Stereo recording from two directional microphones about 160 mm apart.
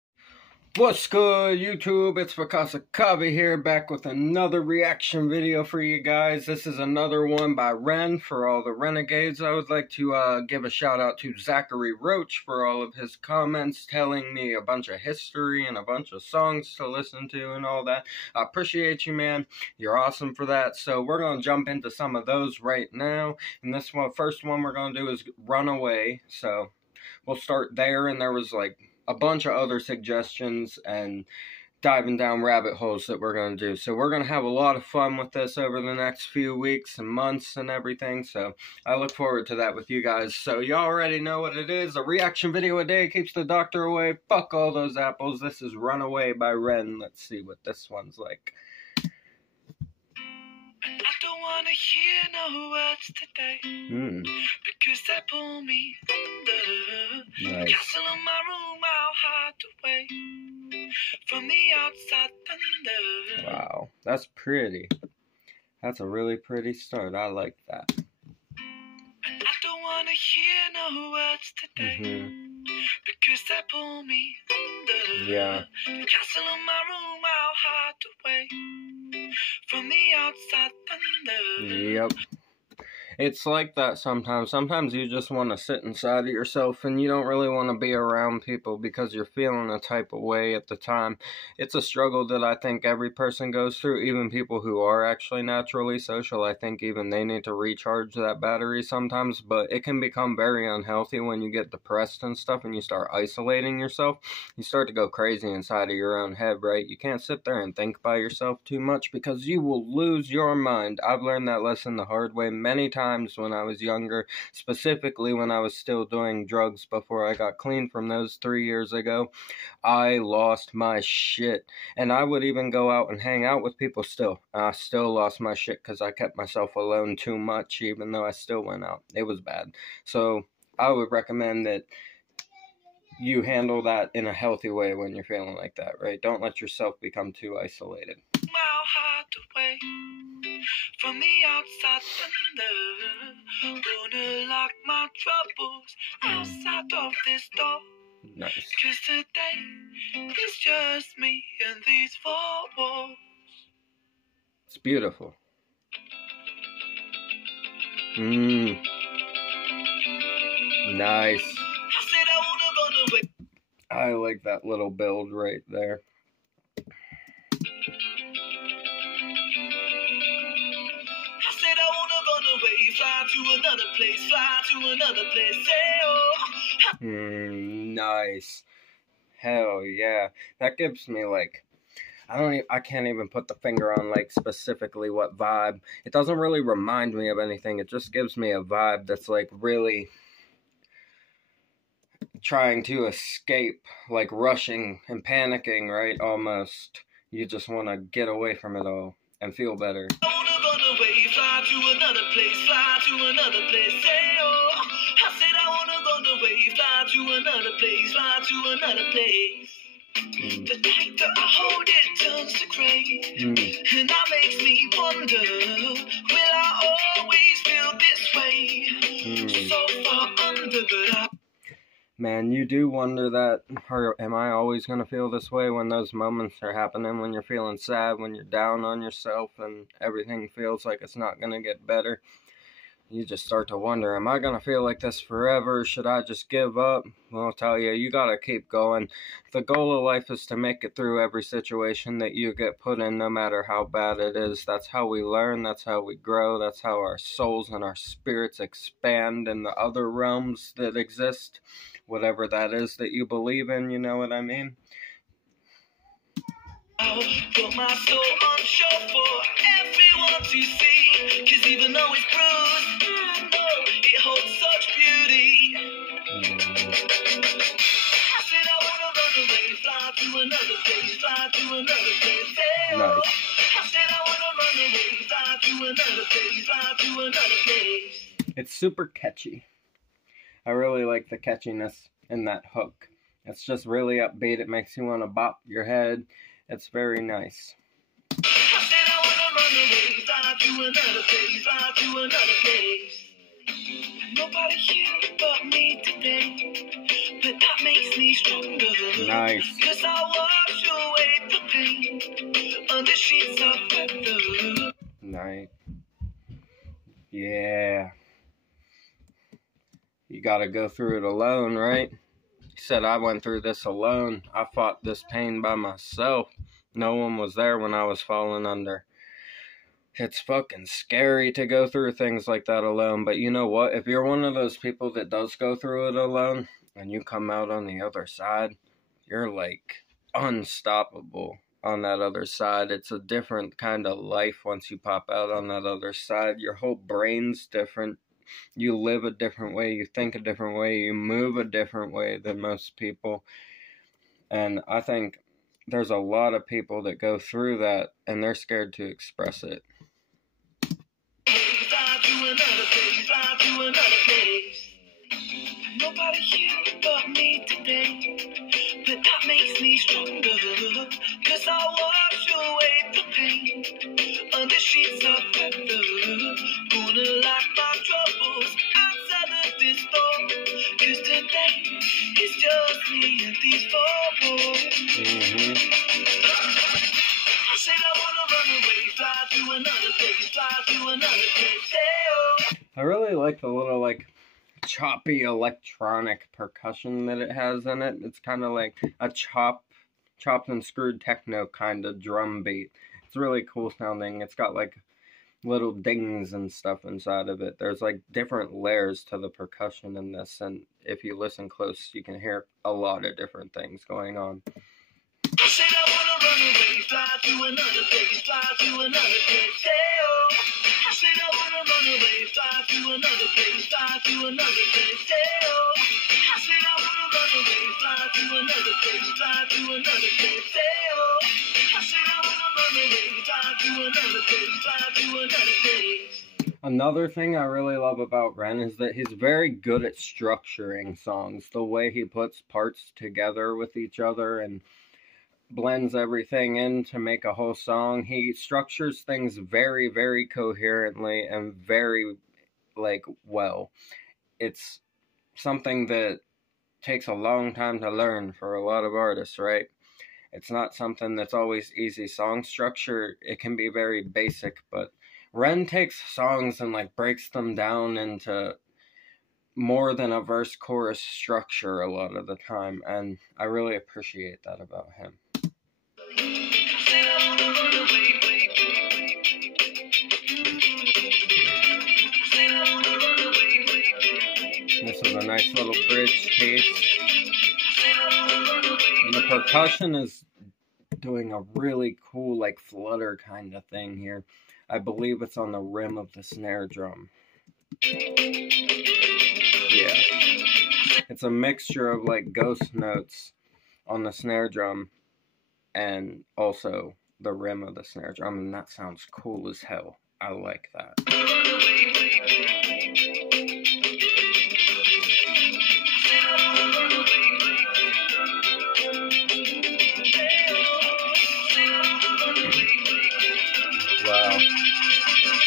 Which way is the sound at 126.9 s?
35° right (ahead or behind).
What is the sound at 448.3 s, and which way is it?
Speech, 25° right (ahead or behind).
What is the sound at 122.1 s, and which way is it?
Speech, 40° right (ahead or behind).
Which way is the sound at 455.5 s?
35° right (ahead or behind).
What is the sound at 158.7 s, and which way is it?
Music, 10° left (ahead or behind).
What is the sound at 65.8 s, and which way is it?
Speech, 40° right (ahead or behind).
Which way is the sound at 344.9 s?
40° right (ahead or behind).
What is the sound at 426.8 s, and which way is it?
Speech, 35° right (ahead or behind).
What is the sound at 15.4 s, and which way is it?
Speech, 40° right (ahead or behind).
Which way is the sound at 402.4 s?
15° right (ahead or behind).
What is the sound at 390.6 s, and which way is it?
Speech, 30° right (ahead or behind).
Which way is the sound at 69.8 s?
10° left (ahead or behind).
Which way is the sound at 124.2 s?
30° right (ahead or behind).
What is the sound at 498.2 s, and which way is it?
Speech, 15° right (ahead or behind).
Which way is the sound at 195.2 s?
30° right (ahead or behind).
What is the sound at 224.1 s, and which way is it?
Speech, 25° right (ahead or behind).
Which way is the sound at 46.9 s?
40° right (ahead or behind).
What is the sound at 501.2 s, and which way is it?
Music, 5° left (ahead or behind).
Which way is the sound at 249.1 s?
25° right (ahead or behind).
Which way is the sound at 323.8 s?
30° right (ahead or behind).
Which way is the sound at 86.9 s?
30° right (ahead or behind).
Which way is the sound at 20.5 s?
35° right (ahead or behind).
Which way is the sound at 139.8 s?
10° left (ahead or behind).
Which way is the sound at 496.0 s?
30° right (ahead or behind).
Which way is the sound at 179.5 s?
35° right (ahead or behind).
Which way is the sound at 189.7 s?
40° right (ahead or behind).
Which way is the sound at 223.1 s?
45° right (ahead or behind).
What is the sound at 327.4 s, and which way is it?
Speech, 30° right (ahead or behind).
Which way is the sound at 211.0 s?
5° left (ahead or behind).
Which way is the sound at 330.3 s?
30° right (ahead or behind).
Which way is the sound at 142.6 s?
10° left (ahead or behind).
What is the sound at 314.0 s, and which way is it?
Speech, 45° right (ahead or behind).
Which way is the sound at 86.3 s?
5° left (ahead or behind).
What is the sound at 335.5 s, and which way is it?
Speech, 40° right (ahead or behind).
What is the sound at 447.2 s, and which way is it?
Speech, 35° right (ahead or behind).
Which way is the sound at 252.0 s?
40° right (ahead or behind).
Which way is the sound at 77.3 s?
10° left (ahead or behind).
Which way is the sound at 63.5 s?
35° right (ahead or behind).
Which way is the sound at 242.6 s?
20° right (ahead or behind).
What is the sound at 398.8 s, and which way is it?
Speech, 25° right (ahead or behind).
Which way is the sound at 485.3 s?
20° right (ahead or behind).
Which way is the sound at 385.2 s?
30° right (ahead or behind).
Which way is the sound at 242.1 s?
35° right (ahead or behind).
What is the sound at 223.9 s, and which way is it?
Speech, 10° right (ahead or behind).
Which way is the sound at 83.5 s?
30° right (ahead or behind).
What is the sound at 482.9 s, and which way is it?
Speech, 15° right (ahead or behind).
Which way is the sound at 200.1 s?
5° left (ahead or behind).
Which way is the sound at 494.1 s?
30° right (ahead or behind).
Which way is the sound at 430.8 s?
35° right (ahead or behind).